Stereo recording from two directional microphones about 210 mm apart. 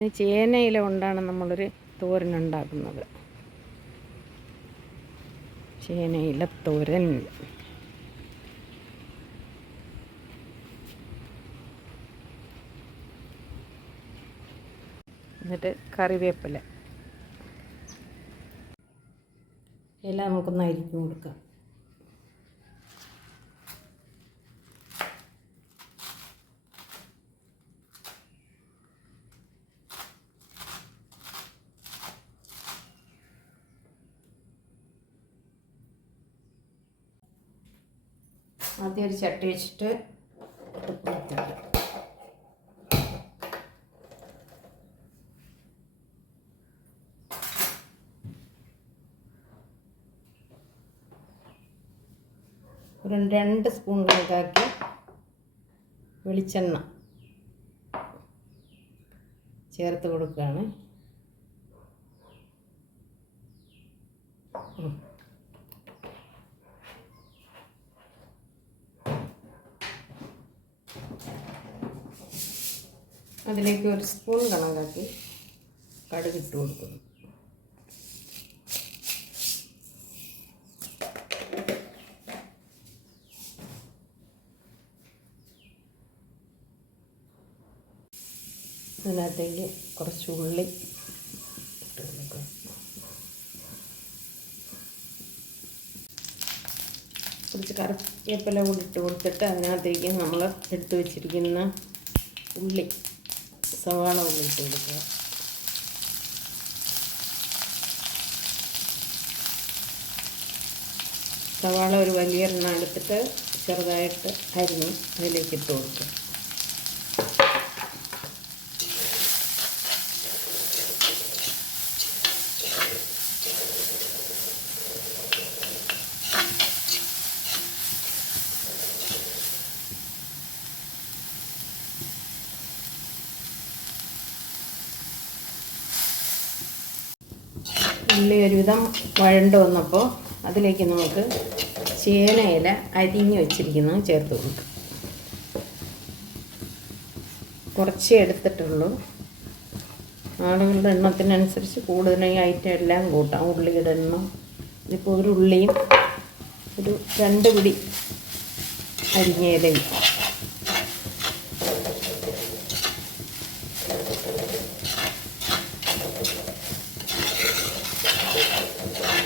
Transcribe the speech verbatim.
ചേനയില കൊണ്ടാണ് നമ്മളൊരു തോരനുണ്ടാക്കുന്നത്. ചേനയില തോരൻ. എന്നിട്ട് കറിവേപ്പില എല്ലാം നമുക്കൊന്ന് അരിഞ്ഞു കൊടുക്കാം. ആദ്യം ഒരു ചട്ടി വെച്ചിട്ട് ഒരു രണ്ട് സ്പൂൺ കണക്കാക്കി വെളിച്ചെണ്ണ ചേർത്ത് കൊടുക്കുകയാണ്. അതിലേക്ക് ഒരു സ്പൂൺ കണക്കാക്കി കടുക് ഇട്ട് കൊടുക്കുന്നു. അതിനകത്തേക്ക് കുറച്ച് ഉള്ളി ഇട്ട് കൊടുക്കുക. കുറച്ച് കറിവേപ്പില കൂടി ഇട്ട് കൊടുത്തിട്ട് അതിനകത്തേക്ക് നമ്മൾ എടുത്തു വച്ചിരിക്കുന്ന ഉള്ളി സവാള ഉള്ളി ഇട്ട് കൊടുക്കുക. സവാള ഒരു വലിയ എണ്ണ എടുത്തിട്ട് ചെറുതായിട്ട് അരിഞ്ഞ് അതിലേക്ക് ഇട്ട് കൊടുക്കുക. ഉള്ളി ഒരുവിധം വഴണ്ട് വന്നപ്പോൾ അതിലേക്ക് നമുക്ക് ചേനയില അരിഞ്ഞ് വെച്ചിരിക്കുന്നത് ചേർത്ത് കൊടുക്കും. കുറച്ചേ എടുത്തിട്ടുള്ളൂ. ആളുകളുടെ എണ്ണത്തിനനുസരിച്ച് കൂടുതൽ ഐറ്റം എല്ലാം കൂട്ടാം. ഉള്ളിയുടെ എണ്ണം ഇതിപ്പോൾ ഒരു ഉള്ളിയും ഒരു രണ്ട് പിടി അരിഞ്ഞ ഇലയും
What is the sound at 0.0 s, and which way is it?
Speech, 5° left (ahead or behind).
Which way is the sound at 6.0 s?
Centre (ahead or behind).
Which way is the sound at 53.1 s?
30° right (ahead or behind).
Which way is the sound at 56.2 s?
30° right (ahead or behind).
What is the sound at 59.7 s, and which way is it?
Speech, 35° right (ahead or behind).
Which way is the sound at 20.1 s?
20° right (ahead or behind).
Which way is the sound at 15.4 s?
5° left (ahead or behind).